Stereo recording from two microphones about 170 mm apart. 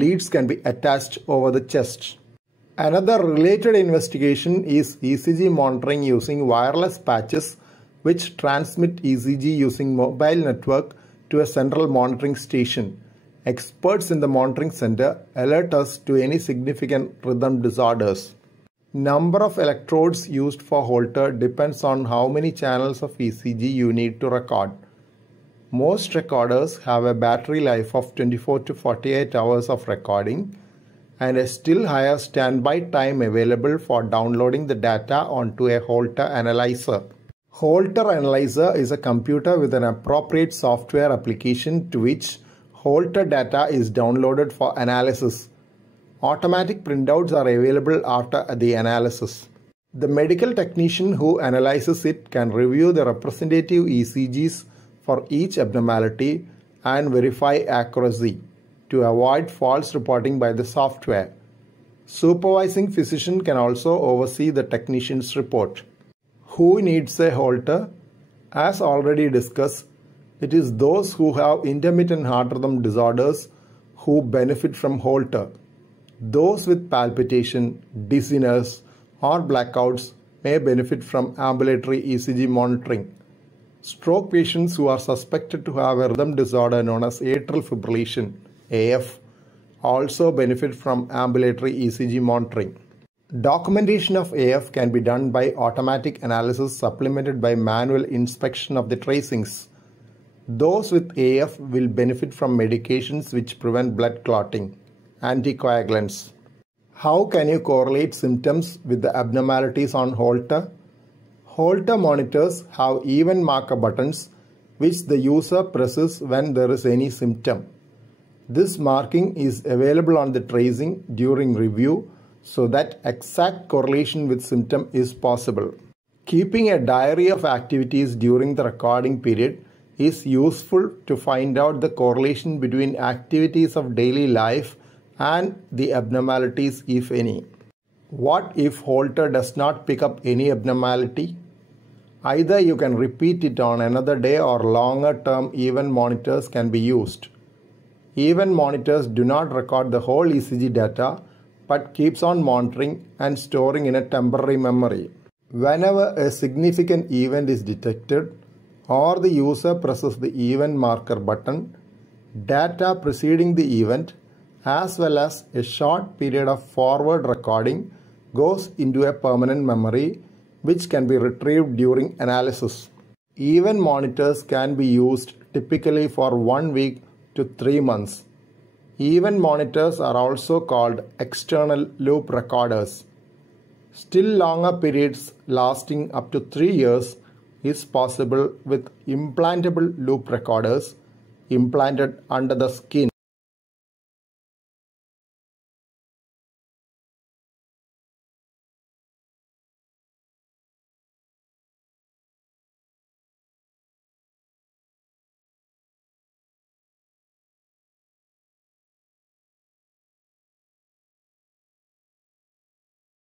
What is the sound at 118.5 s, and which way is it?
Speech, 15° left (ahead or behind).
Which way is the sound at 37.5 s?
20° left (ahead or behind).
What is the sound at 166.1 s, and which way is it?
Speech, 40° left (ahead or behind).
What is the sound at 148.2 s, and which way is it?
Speech, 15° left (ahead or behind).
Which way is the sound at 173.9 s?
15° left (ahead or behind).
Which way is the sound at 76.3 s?
15° left (ahead or behind).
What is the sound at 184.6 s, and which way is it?
Speech, 5° left (ahead or behind).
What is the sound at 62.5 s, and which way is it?
Speech, 5° left (ahead or behind).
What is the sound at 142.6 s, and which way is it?
Speech, 15° left (ahead or behind).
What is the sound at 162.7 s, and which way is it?
Speech, 15° left (ahead or behind).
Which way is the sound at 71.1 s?
15° left (ahead or behind).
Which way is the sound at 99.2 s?
15° left (ahead or behind).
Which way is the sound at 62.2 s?
15° left (ahead or behind).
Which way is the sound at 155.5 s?
15° left (ahead or behind).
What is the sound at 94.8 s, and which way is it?
Speech, 10° left (ahead or behind).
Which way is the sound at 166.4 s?
20° left (ahead or behind).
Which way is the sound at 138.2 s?
10° left (ahead or behind).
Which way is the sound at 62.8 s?
15° left (ahead or behind).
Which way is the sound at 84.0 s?
15° left (ahead or behind).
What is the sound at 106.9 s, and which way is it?
Speech, 15° left (ahead or behind).